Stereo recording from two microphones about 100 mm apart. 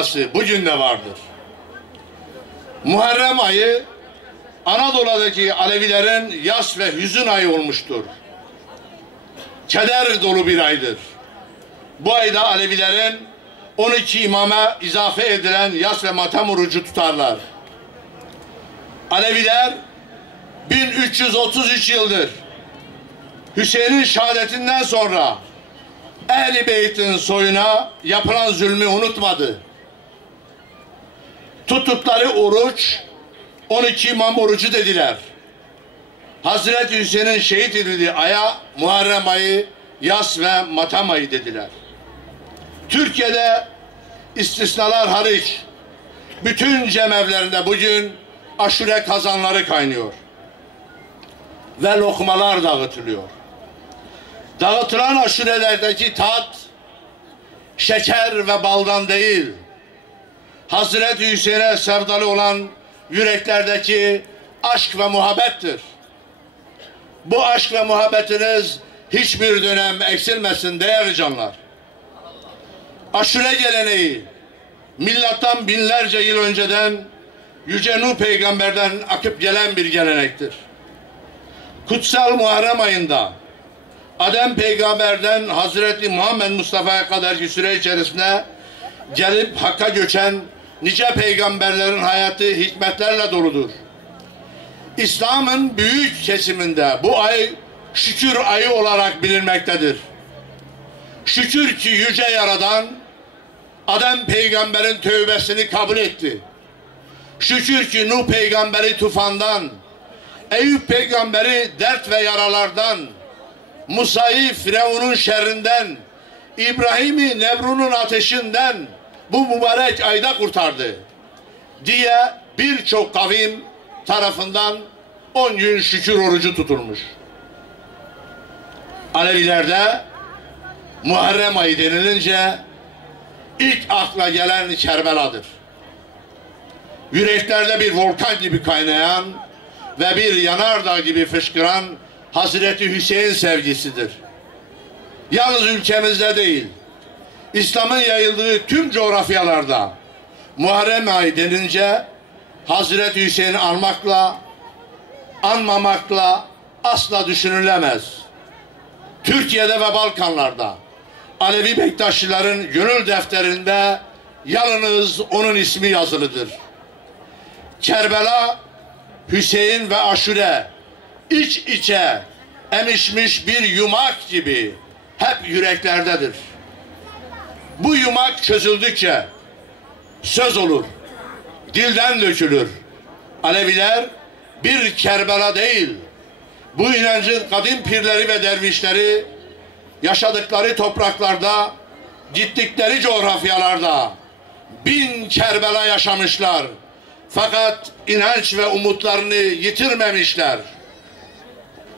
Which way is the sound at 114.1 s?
30° right (ahead or behind).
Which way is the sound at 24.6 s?
25° right (ahead or behind).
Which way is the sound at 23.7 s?
35° right (ahead or behind).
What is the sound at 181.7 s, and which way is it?
A man's voice, 35° right (ahead or behind).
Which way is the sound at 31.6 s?
30° right (ahead or behind).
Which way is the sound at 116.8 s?
30° right (ahead or behind).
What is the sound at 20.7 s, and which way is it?
A man's voice, 35° right (ahead or behind).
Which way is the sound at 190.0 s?
30° right (ahead or behind).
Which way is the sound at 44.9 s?
30° right (ahead or behind).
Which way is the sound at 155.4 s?
35° right (ahead or behind).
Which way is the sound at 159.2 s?
30° right (ahead or behind).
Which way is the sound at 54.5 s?
35° right (ahead or behind).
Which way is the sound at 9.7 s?
25° right (ahead or behind).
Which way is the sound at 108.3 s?
35° right (ahead or behind).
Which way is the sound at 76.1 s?
35° right (ahead or behind).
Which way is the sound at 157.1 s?
35° right (ahead or behind).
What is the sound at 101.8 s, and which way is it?
A man's voice, 30° right (ahead or behind).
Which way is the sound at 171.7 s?
35° right (ahead or behind).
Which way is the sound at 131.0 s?
30° right (ahead or behind).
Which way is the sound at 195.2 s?
30° right (ahead or behind).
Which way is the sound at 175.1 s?
30° right (ahead or behind).